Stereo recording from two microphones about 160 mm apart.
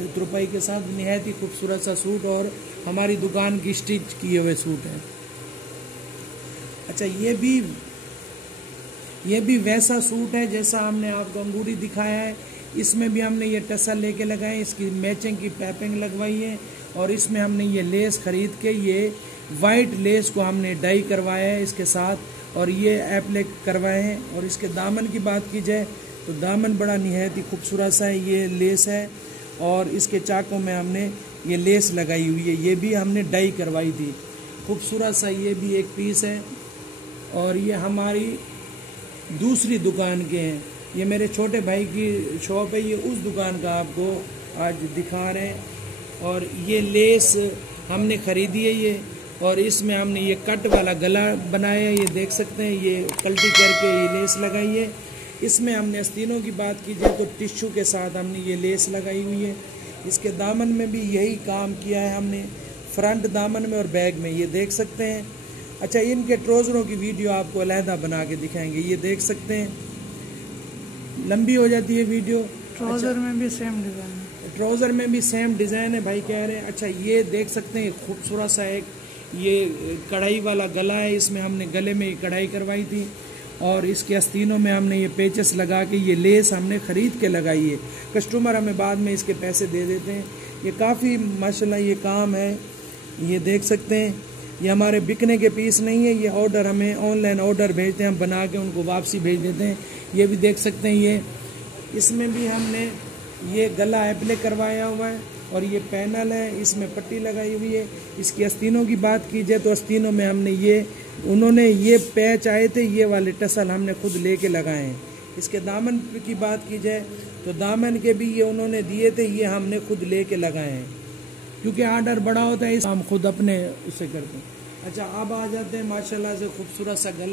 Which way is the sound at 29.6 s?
50° right (ahead or behind).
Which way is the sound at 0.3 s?
60° right (ahead or behind).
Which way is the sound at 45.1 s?
60° right (ahead or behind).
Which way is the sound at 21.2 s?
90° right.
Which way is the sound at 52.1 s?
65° right (ahead or behind).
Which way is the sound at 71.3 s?
70° right (ahead or behind).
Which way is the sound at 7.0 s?
60° right (ahead or behind).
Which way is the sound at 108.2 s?
75° right (ahead or behind).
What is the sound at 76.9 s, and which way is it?
Speech, 80° right.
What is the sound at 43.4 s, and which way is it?
Speech, 60° right (ahead or behind).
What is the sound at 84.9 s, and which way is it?
Speech, 90° right.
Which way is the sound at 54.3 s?
60° right (ahead or behind).